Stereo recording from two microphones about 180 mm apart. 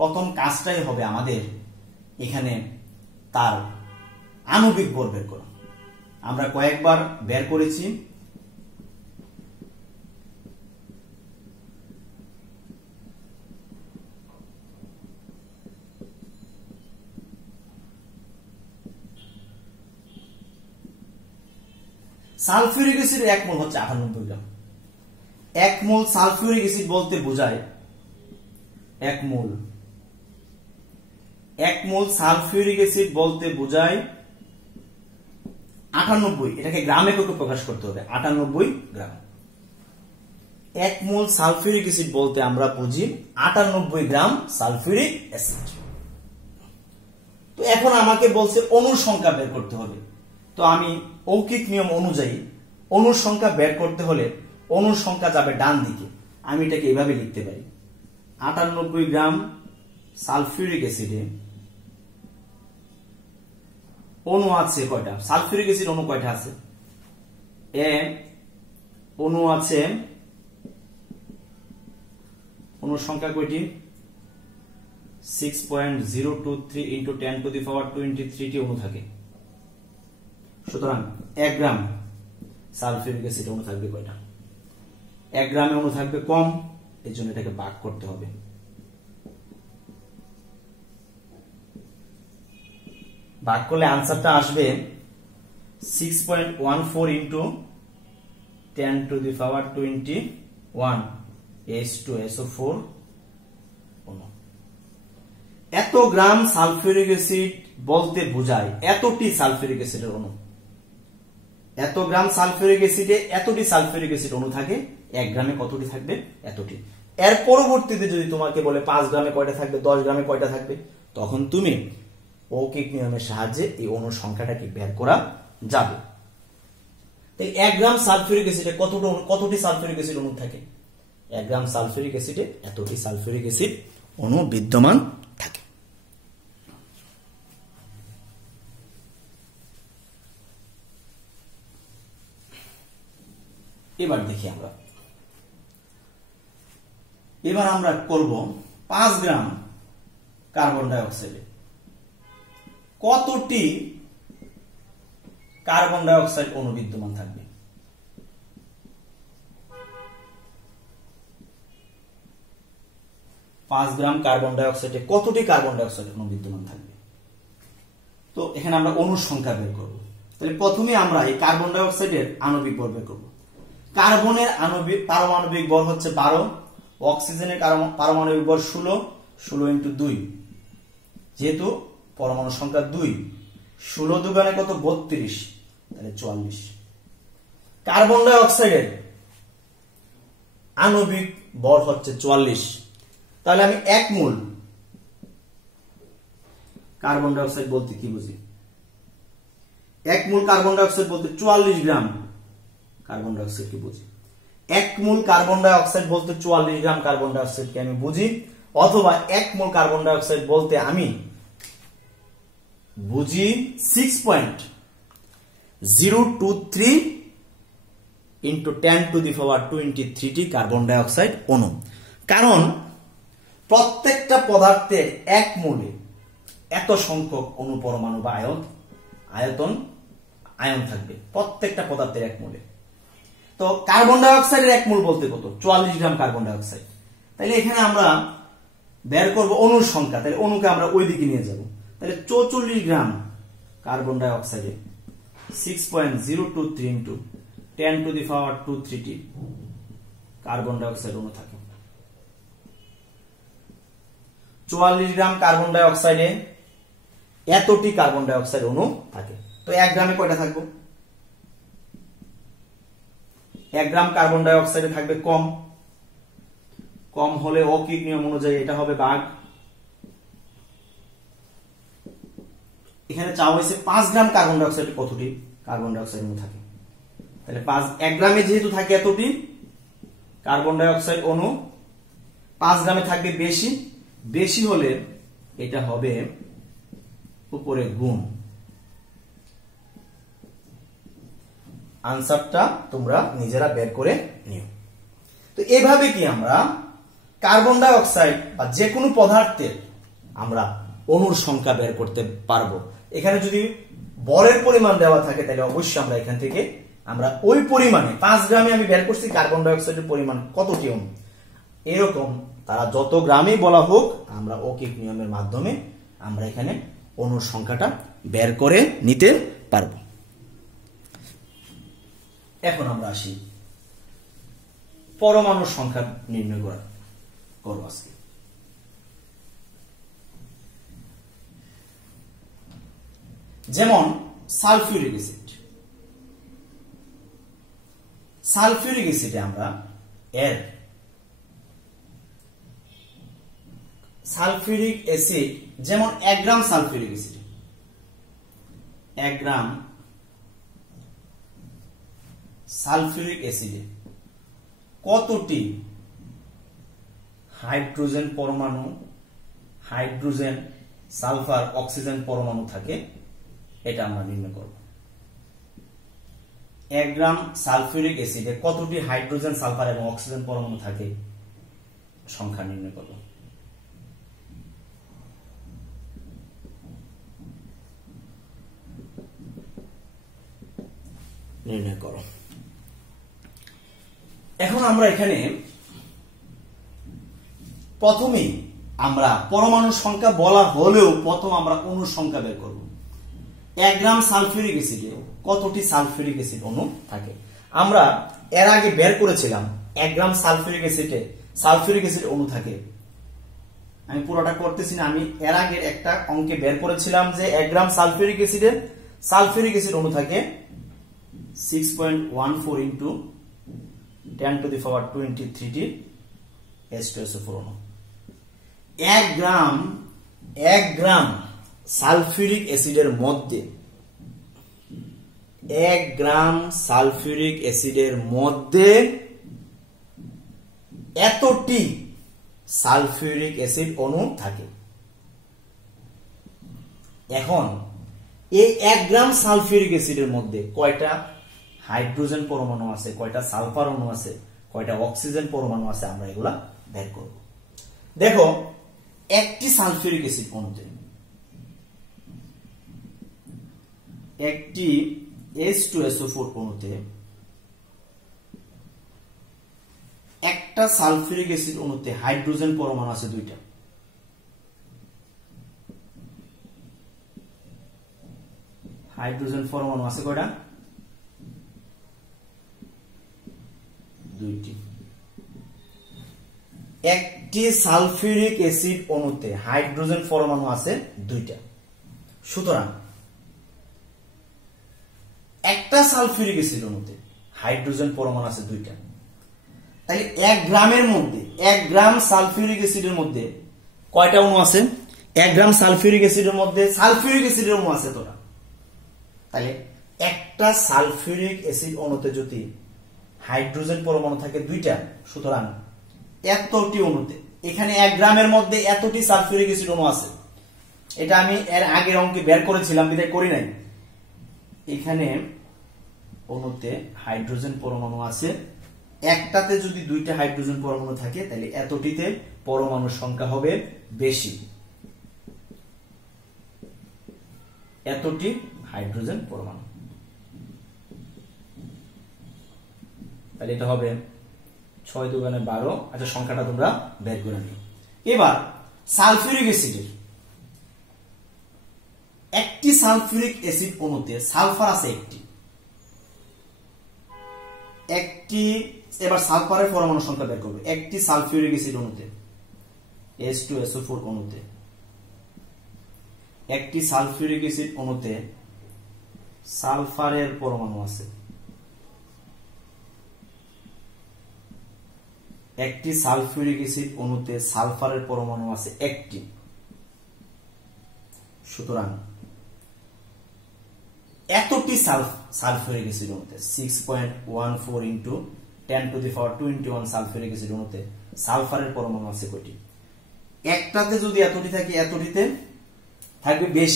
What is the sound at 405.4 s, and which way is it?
Speech, 20° right (ahead or behind).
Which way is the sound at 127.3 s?
20° right (ahead or behind).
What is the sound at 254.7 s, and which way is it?
Speech, 15° right (ahead or behind).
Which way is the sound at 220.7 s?
55° right (ahead or behind).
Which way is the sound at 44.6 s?
20° right (ahead or behind).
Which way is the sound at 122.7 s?
20° right (ahead or behind).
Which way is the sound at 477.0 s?
35° right (ahead or behind).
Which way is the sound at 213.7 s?
15° right (ahead or behind).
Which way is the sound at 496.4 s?
15° right (ahead or behind).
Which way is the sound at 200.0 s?
15° right (ahead or behind).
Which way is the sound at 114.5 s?
15° right (ahead or behind).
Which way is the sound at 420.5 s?
30° right (ahead or behind).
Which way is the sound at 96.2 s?
5° left (ahead or behind).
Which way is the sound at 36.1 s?
15° right (ahead or behind).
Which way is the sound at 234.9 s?
10° right (ahead or behind).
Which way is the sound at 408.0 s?
10° right (ahead or behind).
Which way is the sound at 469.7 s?
20° right (ahead or behind).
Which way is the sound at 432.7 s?
25° right (ahead or behind).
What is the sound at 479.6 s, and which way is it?
Speech, 20° right (ahead or behind).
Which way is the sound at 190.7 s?
20° right (ahead or behind).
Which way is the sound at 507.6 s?
20° right (ahead or behind).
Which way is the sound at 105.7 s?
10° right (ahead or behind).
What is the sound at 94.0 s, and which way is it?
Speech, 15° right (ahead or behind).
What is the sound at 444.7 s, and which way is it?
Speech, 10° right (ahead or behind).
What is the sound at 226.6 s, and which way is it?
Speech, 15° right (ahead or behind).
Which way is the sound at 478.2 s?
35° right (ahead or behind).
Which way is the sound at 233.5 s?
20° right (ahead or behind).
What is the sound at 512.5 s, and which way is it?
Speech, 25° right (ahead or behind).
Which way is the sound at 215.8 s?
30° right (ahead or behind).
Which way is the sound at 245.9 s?
10° right (ahead or behind).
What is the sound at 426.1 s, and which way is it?
Mantra, 30° right (ahead or behind).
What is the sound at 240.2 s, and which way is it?
Speech, 15° right (ahead or behind).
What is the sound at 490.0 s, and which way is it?
Speech, 25° right (ahead or behind).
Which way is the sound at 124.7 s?
Centre (ahead or behind).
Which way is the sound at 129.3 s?
20° right (ahead or behind).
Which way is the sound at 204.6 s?
15° right (ahead or behind).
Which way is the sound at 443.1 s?
15° right (ahead or behind).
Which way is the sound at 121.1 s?
35° right (ahead or behind).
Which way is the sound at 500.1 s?
20° right (ahead or behind).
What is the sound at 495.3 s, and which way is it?
Speech, 75° right (ahead or behind).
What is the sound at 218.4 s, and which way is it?
Speech, 25° right (ahead or behind).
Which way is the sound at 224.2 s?
15° right (ahead or behind).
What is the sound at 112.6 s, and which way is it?
Speech, 5° right (ahead or behind).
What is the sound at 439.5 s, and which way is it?
Mantra, 35° right (ahead or behind).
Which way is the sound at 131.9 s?
25° right (ahead or behind).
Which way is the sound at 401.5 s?
25° right (ahead or behind).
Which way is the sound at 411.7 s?
20° right (ahead or behind).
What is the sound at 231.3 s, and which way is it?
Speech, 10° right (ahead or behind).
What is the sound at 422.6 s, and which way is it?
Speech, 25° right (ahead or behind).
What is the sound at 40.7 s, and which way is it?
A man's voice, 10° right (ahead or behind).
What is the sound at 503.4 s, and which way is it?
Speech, 20° right (ahead or behind).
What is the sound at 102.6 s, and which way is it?
Speech, 10° left (ahead or behind).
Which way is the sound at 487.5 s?
20° right (ahead or behind).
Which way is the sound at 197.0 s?
15° right (ahead or behind).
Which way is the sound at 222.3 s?
50° right (ahead or behind).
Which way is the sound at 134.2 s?
65° right (ahead or behind).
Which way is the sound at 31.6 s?
15° right (ahead or behind).